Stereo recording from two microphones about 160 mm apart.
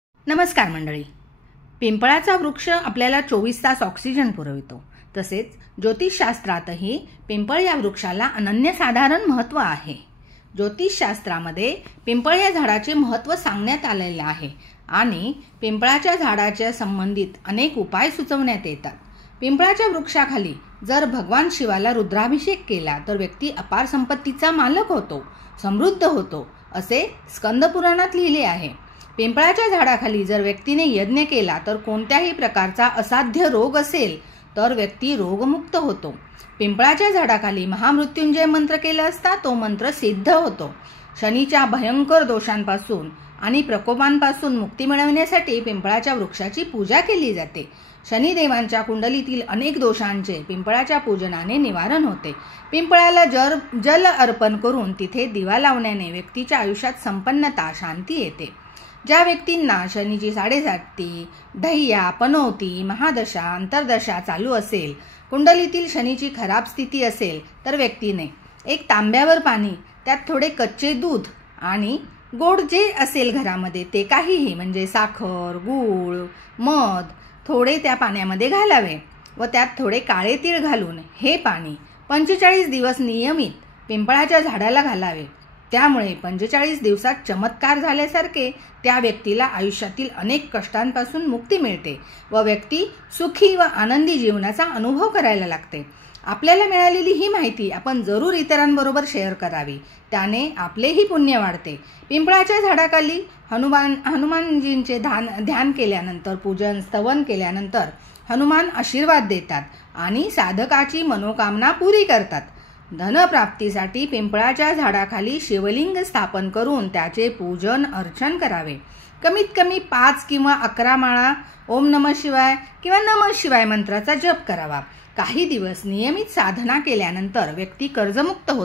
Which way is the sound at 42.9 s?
15° left (ahead or behind).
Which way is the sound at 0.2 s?
5° left (ahead or behind).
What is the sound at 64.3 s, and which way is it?
A woman's voice, 15° left (ahead or behind).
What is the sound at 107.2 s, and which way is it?
A woman's voice, 20° left (ahead or behind).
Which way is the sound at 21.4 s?
20° left (ahead or behind).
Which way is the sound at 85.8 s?
20° left (ahead or behind).